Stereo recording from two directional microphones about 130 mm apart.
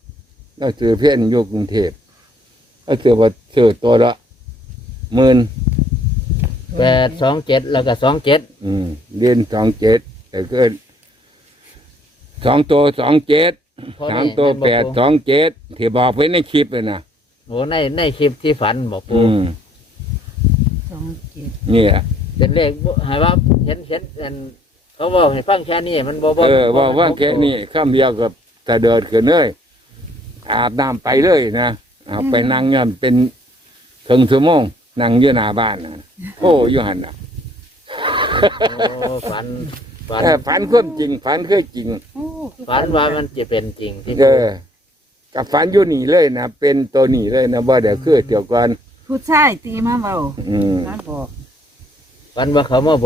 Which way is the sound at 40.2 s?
30° right (ahead or behind).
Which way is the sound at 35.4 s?
40° right (ahead or behind).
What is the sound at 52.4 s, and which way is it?
Speech, 35° left (ahead or behind).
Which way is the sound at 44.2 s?
30° right (ahead or behind).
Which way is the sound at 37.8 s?
40° right (ahead or behind).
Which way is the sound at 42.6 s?
40° left (ahead or behind).